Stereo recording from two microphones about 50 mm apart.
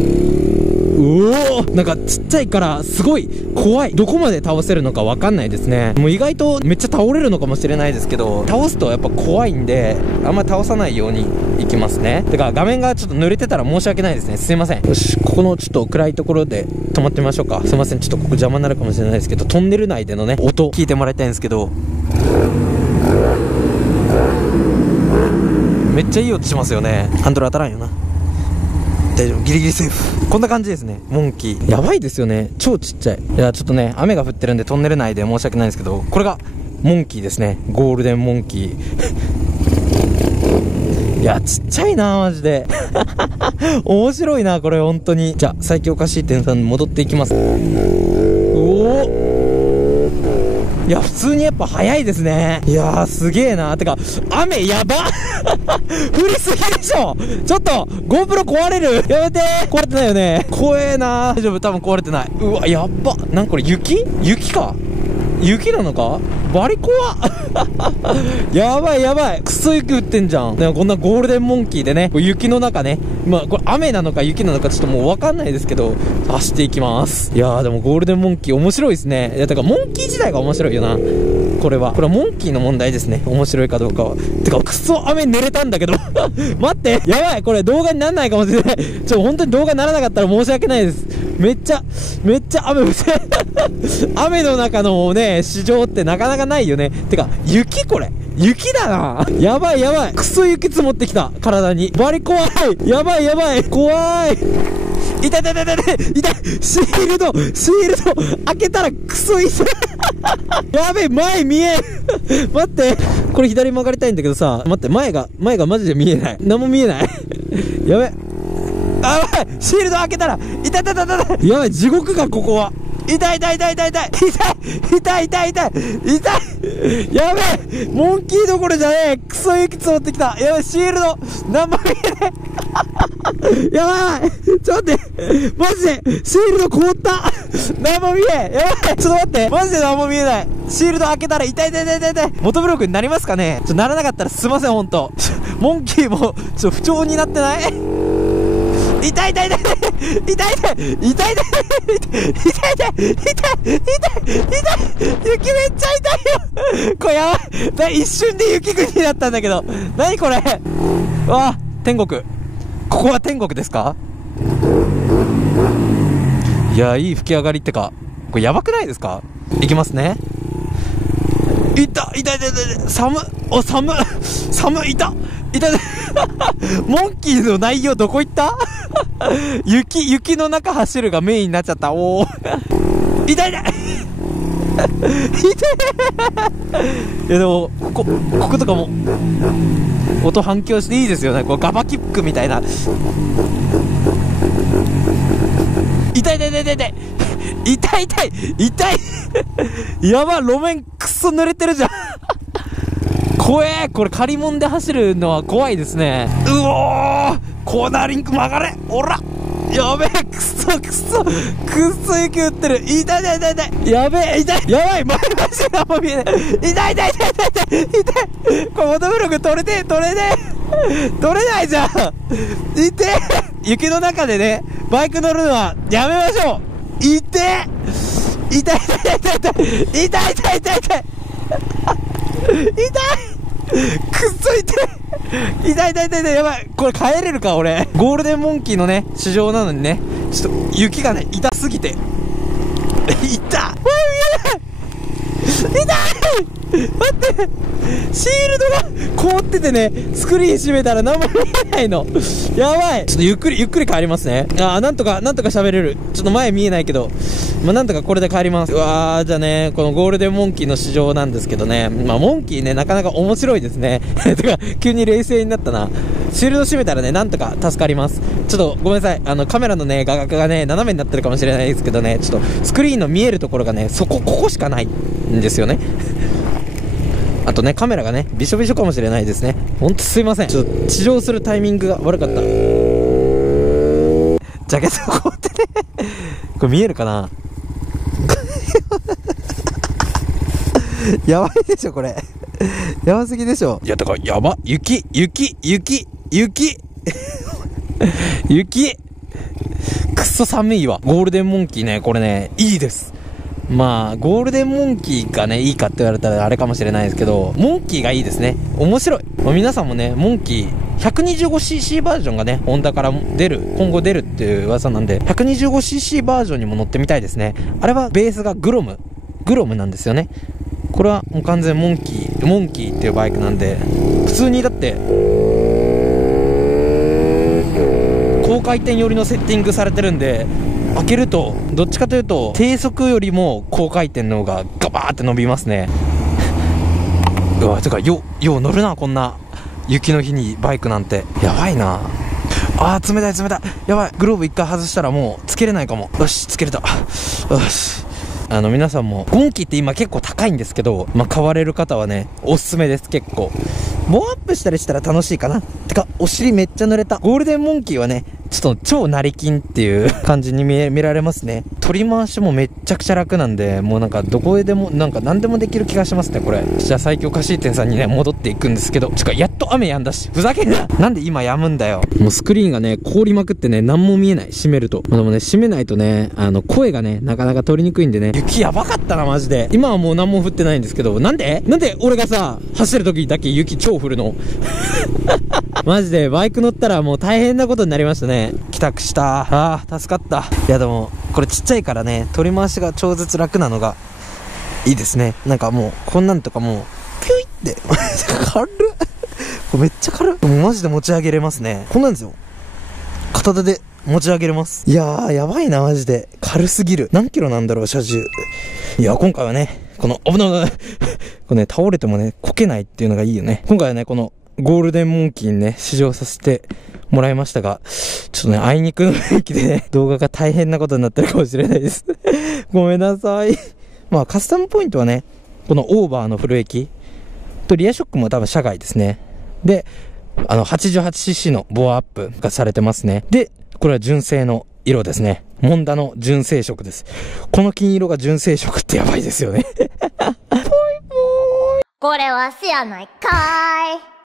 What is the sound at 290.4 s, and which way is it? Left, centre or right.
Speech, centre.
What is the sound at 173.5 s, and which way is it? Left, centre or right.
Speech, centre.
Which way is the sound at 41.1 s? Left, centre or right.
Centre.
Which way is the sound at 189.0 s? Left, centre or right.
Right.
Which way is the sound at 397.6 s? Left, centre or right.
Centre.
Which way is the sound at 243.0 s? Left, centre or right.
Centre.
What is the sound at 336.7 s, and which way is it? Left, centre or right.
Vehicle, left.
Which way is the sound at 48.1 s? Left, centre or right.
Centre.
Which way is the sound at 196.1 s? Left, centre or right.
Centre.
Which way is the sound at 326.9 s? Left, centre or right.
Centre.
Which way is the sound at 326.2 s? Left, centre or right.
Right.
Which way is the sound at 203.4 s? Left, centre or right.
Centre.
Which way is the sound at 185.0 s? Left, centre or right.
Centre.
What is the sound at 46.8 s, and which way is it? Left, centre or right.
Speech, centre.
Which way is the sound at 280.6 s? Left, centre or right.
Centre.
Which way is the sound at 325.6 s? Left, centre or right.
Centre.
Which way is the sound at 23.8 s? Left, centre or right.
Centre.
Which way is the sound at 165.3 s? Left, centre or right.
Right.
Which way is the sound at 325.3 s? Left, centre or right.
Left.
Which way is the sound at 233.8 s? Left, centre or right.
Centre.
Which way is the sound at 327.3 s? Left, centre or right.
Centre.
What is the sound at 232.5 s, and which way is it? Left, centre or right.
Speech, centre.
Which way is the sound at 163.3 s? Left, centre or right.
Centre.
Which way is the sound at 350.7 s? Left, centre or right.
Centre.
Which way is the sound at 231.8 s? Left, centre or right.
Centre.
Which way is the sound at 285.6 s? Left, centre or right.
Centre.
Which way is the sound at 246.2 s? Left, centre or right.
Centre.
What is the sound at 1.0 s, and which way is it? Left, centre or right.
Speech, centre.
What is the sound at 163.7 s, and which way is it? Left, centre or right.
Speech, centre.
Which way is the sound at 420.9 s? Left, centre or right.
Centre.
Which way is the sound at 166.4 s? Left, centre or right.
Centre.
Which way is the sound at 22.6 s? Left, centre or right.
Left.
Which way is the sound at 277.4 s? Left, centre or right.
Centre.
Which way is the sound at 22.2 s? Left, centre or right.
Centre.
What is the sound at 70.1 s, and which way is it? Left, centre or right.
Speech, centre.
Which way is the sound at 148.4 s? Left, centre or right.
Centre.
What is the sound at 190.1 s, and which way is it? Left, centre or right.
Speech, centre.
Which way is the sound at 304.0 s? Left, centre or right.
Centre.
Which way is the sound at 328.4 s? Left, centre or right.
Centre.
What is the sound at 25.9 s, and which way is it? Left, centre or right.
Speech, centre.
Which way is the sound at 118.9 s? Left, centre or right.
Centre.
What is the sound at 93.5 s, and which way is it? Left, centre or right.
Speech, centre.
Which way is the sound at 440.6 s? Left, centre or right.
Centre.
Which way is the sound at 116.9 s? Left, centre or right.
Centre.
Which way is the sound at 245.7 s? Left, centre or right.
Centre.